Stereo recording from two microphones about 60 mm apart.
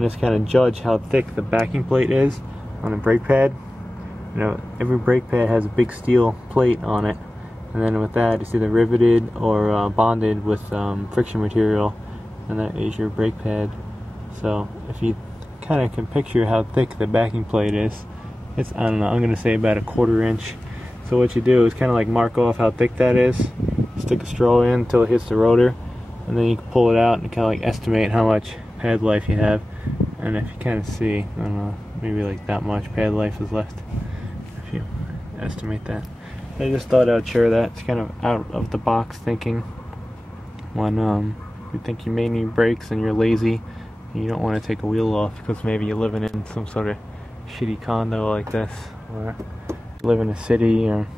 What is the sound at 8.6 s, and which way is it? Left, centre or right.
Speech, centre.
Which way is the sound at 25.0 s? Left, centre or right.
Centre.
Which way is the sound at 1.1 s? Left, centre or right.
Centre.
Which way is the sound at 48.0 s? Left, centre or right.
Centre.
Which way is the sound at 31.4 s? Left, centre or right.
Centre.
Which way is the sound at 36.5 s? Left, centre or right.
Centre.